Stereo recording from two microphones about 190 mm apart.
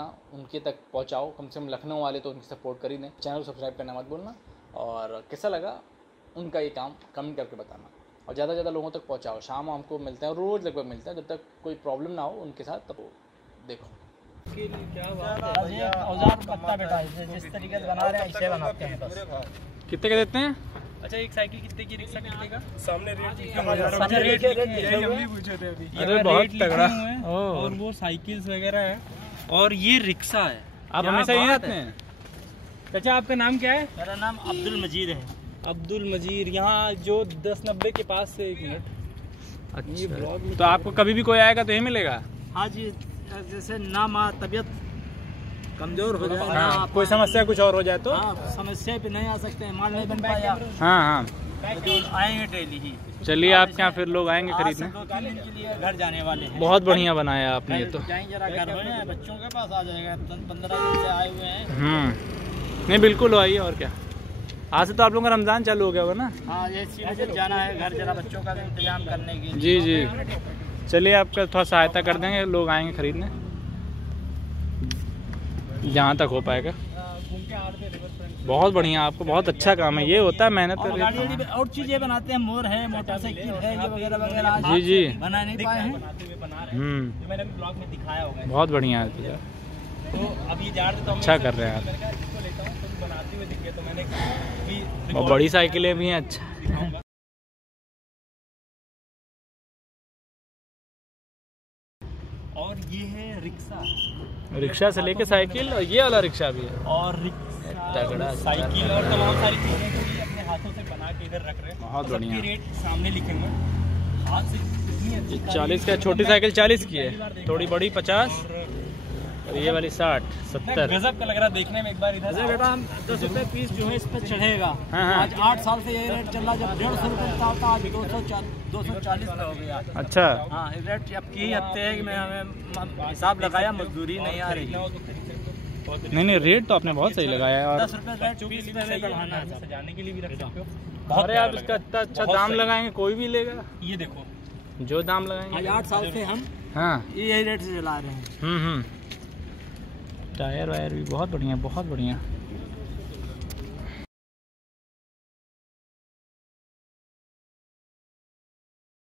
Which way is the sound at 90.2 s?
55° right (ahead or behind).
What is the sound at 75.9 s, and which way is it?
Speech, 10° left (ahead or behind).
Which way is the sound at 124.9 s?
15° left (ahead or behind).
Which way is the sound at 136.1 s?
30° right (ahead or behind).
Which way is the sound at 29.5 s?
55° left (ahead or behind).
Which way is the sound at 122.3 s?
60° left (ahead or behind).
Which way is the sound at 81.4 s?
35° left (ahead or behind).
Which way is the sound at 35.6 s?
50° right (ahead or behind).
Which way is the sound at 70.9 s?
15° right (ahead or behind).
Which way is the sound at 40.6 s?
5° right (ahead or behind).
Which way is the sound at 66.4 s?
20° left (ahead or behind).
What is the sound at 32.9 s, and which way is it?
Speech, 30° right (ahead or behind).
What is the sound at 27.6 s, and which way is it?
Speech, 40° left (ahead or behind).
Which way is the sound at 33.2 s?
50° right (ahead or behind).